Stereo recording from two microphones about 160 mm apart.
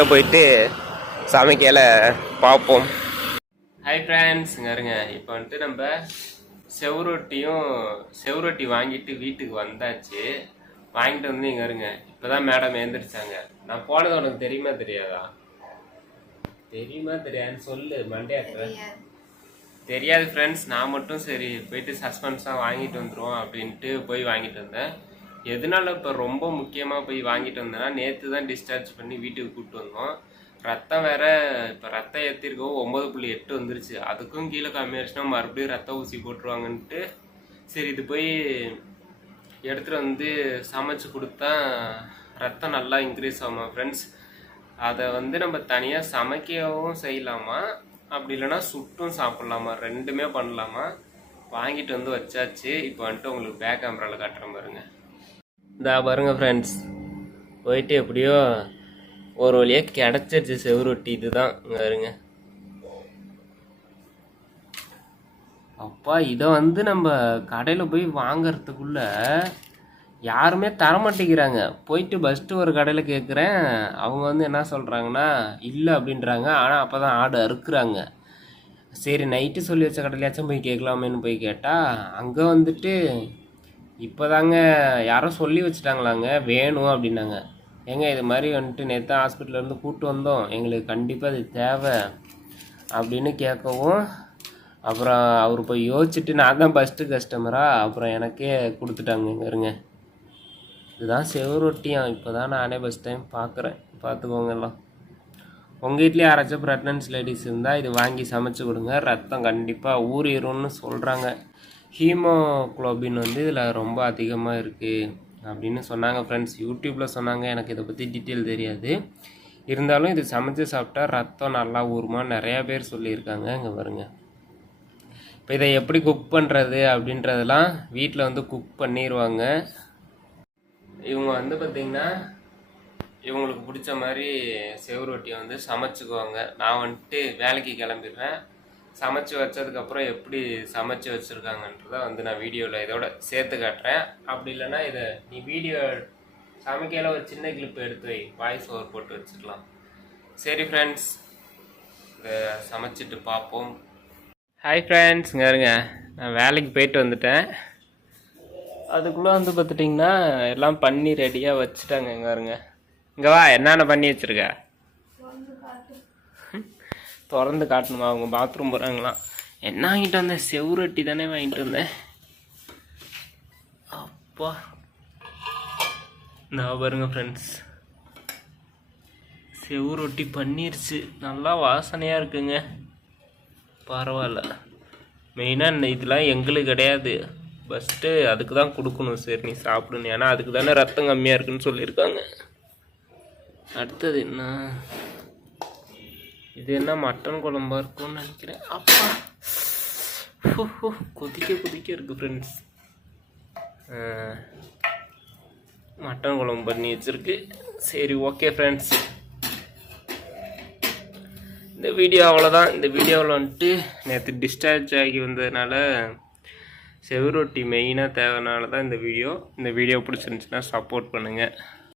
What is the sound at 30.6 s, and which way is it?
A man's voice, 5° left (ahead or behind).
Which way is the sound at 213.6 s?
35° right (ahead or behind).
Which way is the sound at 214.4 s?
10° right (ahead or behind).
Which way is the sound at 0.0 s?
15° right (ahead or behind).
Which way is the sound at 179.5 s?
15° right (ahead or behind).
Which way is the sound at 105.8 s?
Centre (ahead or behind).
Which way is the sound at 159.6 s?
5° left (ahead or behind).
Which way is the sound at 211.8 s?
20° right (ahead or behind).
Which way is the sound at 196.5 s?
20° right (ahead or behind).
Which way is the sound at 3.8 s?
10° left (ahead or behind).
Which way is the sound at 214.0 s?
20° right (ahead or behind).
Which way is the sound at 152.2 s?
5° left (ahead or behind).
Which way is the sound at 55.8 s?
Centre (ahead or behind).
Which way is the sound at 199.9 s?
20° right (ahead or behind).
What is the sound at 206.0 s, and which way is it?
Speech, 15° right (ahead or behind).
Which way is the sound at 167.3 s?
5° right (ahead or behind).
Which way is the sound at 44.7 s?
5° left (ahead or behind).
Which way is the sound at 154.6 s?
5° right (ahead or behind).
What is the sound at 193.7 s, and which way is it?
Speech, 30° right (ahead or behind).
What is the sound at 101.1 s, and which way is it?
Speech, centre (ahead or behind).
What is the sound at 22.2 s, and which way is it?
A man's voice, 5° left (ahead or behind).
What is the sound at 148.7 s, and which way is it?
Speech, 5° left (ahead or behind).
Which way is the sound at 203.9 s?
10° right (ahead or behind).